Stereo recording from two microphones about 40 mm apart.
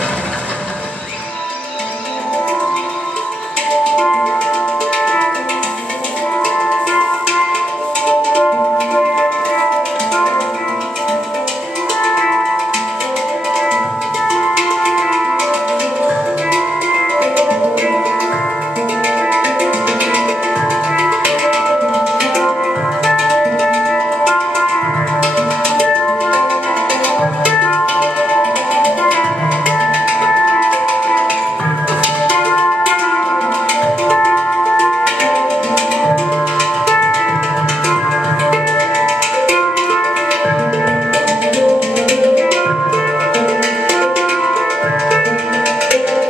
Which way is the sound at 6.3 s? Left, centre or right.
Left.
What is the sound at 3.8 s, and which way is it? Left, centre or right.
Music, left.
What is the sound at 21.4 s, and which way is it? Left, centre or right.
Music, centre.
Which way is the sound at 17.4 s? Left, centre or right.
Right.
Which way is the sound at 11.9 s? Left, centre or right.
Centre.